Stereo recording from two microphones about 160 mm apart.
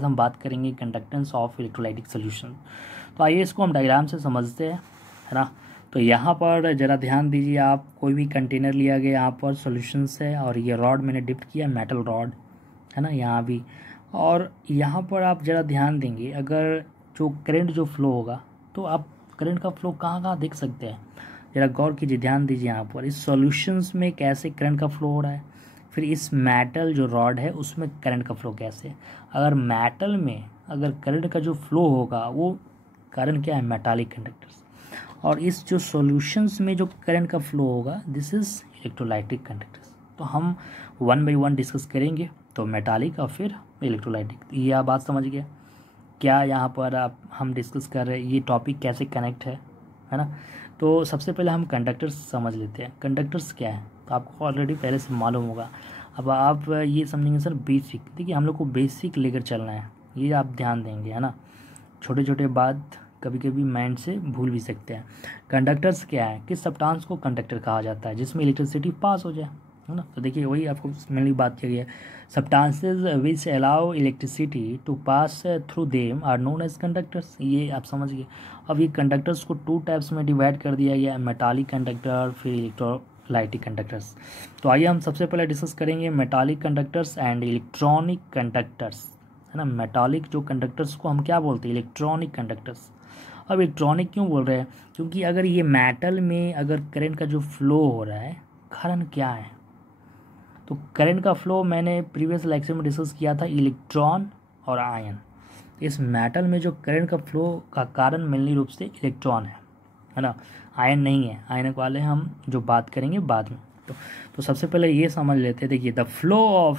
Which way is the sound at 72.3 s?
50° right (ahead or behind).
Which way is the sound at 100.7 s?
35° right (ahead or behind).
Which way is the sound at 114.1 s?
55° right (ahead or behind).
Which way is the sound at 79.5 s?
30° right (ahead or behind).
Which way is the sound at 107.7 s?
40° right (ahead or behind).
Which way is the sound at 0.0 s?
35° right (ahead or behind).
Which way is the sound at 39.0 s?
35° right (ahead or behind).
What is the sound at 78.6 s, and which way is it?
Speech, 50° right (ahead or behind).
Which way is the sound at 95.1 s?
65° right (ahead or behind).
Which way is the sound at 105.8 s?
70° right (ahead or behind).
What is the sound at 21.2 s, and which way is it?
Speech, 55° right (ahead or behind).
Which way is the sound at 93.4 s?
45° right (ahead or behind).